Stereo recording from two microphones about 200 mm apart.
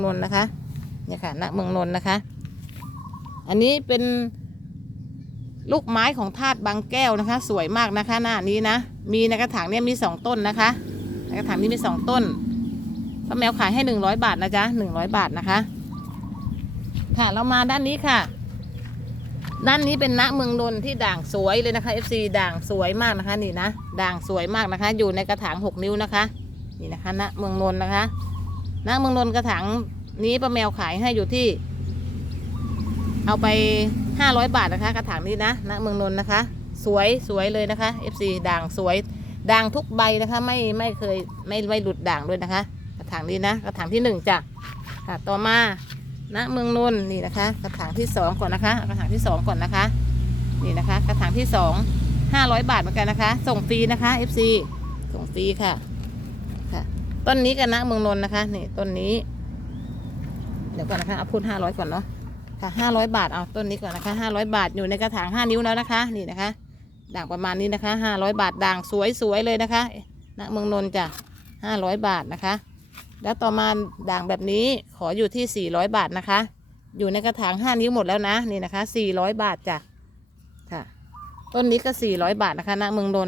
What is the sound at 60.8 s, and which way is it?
Speech, 10° right (ahead or behind).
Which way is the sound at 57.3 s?
5° left (ahead or behind).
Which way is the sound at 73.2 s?
10° left (ahead or behind).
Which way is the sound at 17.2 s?
20° right (ahead or behind).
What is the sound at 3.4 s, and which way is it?
Speech, 20° left (ahead or behind).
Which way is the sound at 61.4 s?
Centre (ahead or behind).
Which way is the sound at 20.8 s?
5° left (ahead or behind).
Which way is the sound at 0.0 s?
10° left (ahead or behind).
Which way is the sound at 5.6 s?
Centre (ahead or behind).